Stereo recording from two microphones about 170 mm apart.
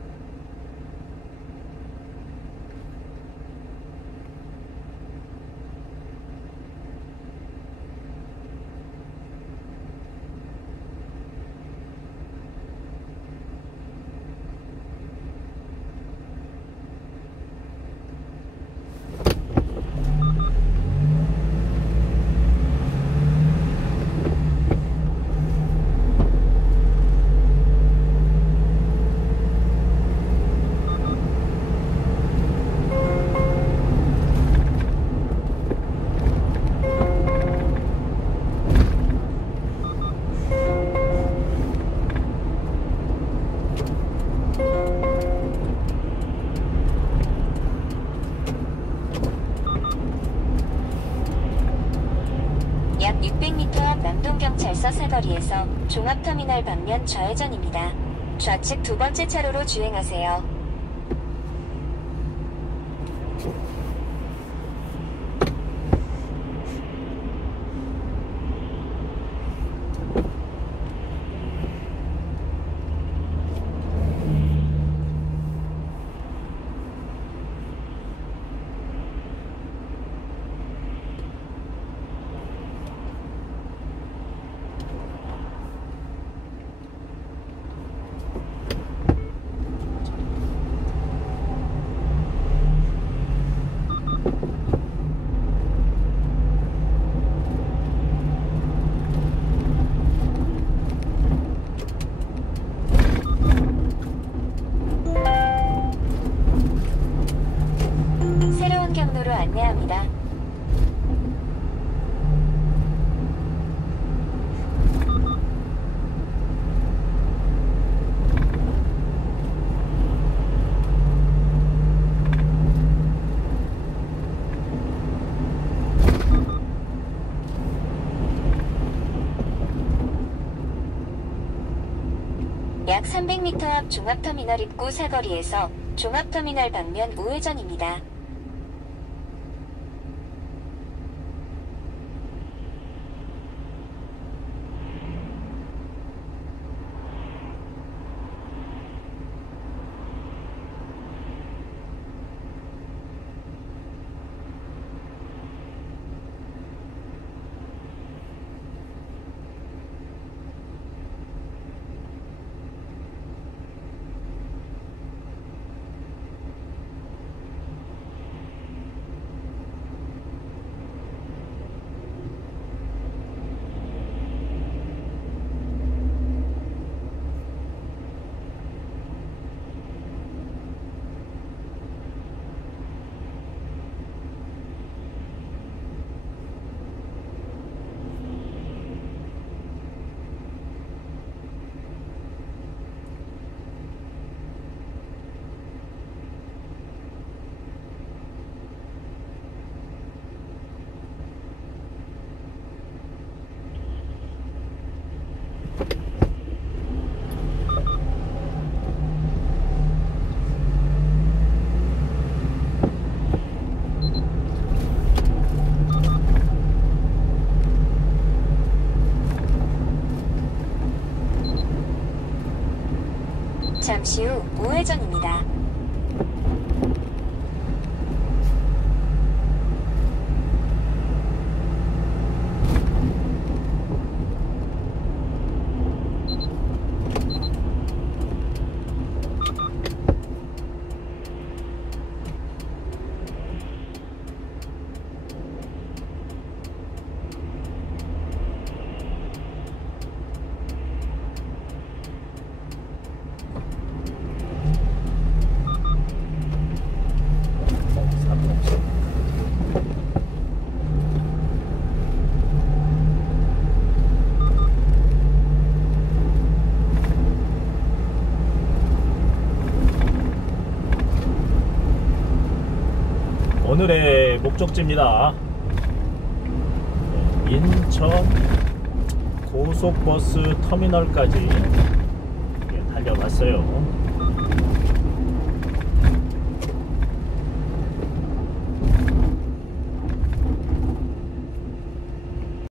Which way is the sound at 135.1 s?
30° left (ahead or behind).